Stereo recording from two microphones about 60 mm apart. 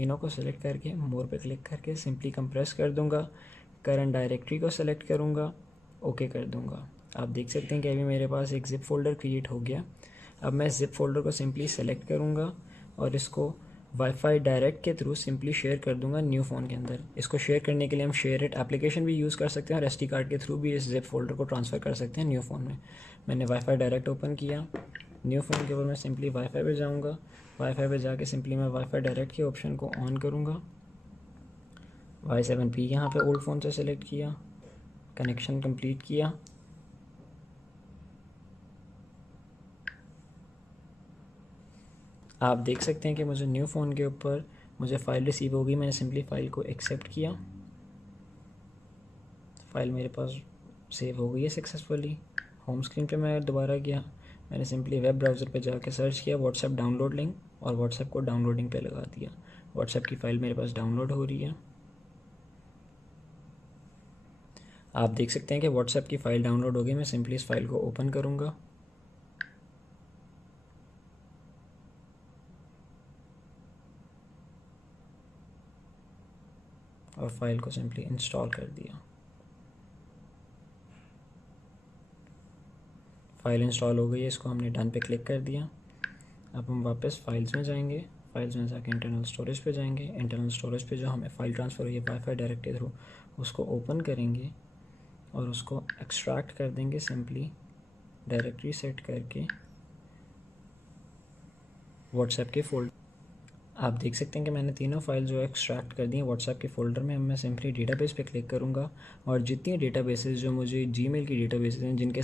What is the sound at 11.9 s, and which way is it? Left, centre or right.
Speech, left.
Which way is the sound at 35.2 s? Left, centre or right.
Left.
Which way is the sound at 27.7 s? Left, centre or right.
Left.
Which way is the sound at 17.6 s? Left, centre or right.
Left.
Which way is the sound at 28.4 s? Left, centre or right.
Left.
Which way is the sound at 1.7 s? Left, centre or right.
Left.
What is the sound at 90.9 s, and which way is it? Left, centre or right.
Speech, left.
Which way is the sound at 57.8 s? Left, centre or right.
Left.